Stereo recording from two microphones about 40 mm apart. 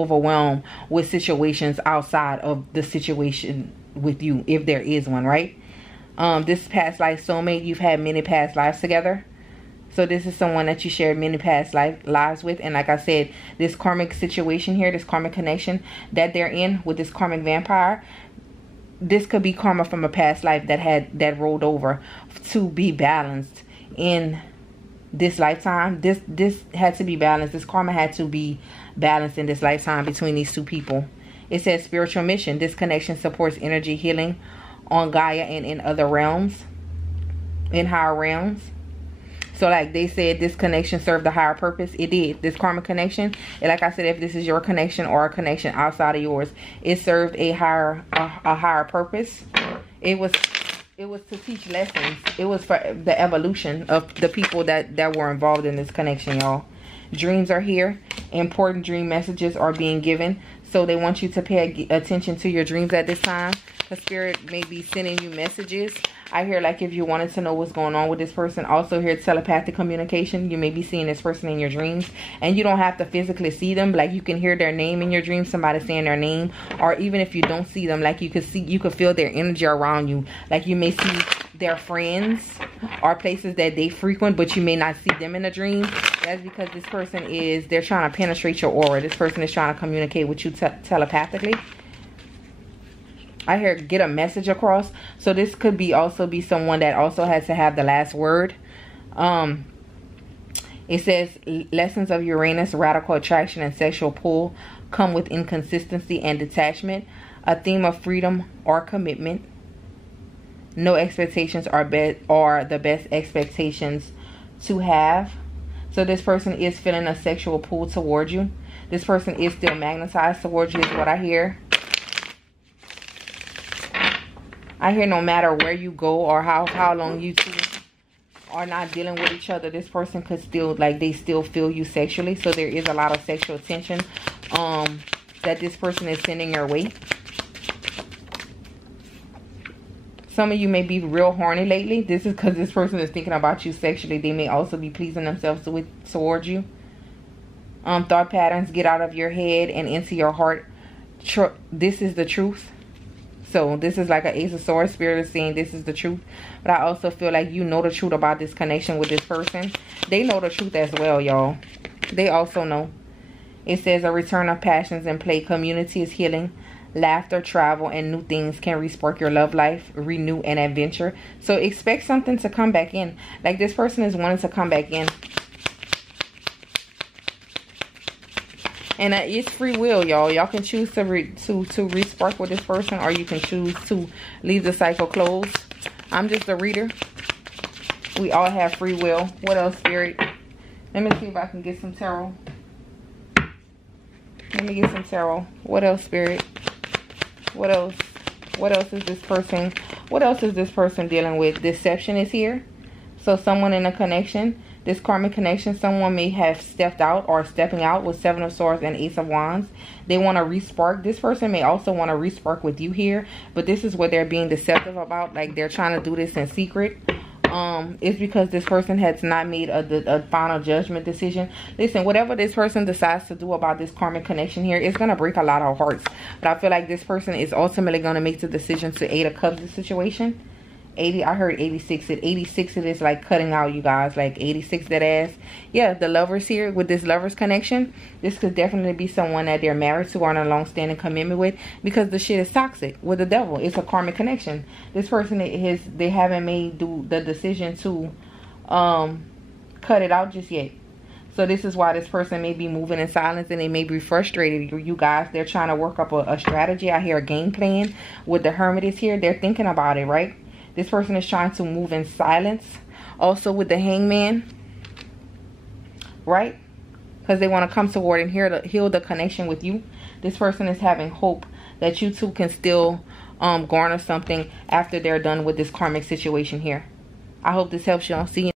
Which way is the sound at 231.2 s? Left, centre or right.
Centre.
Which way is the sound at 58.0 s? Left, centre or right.
Centre.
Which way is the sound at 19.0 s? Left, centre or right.
Right.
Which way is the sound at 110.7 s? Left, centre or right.
Right.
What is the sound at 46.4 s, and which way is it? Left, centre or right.
Speech, right.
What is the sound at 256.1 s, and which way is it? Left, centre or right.
A woman's voice, right.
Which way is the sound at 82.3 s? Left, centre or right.
Centre.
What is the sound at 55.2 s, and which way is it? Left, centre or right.
Speech, right.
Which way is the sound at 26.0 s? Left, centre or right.
Right.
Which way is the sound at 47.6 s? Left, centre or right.
Centre.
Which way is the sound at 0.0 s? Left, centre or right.
Right.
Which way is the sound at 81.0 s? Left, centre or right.
Centre.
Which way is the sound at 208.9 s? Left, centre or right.
Right.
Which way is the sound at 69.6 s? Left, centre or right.
Right.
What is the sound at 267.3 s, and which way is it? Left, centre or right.
A woman's voice, right.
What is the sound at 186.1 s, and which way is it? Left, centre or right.
Speech, right.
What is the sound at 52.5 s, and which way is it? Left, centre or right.
Speech, right.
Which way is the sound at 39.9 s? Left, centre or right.
Right.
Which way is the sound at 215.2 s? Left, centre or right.
Right.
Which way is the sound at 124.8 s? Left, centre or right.
Right.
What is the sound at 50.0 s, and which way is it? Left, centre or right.
Speech, right.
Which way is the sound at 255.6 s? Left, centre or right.
Centre.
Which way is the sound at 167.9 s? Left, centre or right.
Right.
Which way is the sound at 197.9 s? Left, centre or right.
Right.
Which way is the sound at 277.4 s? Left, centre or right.
Right.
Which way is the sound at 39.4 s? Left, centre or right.
Right.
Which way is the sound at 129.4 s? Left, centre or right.
Right.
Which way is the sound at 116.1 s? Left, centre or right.
Right.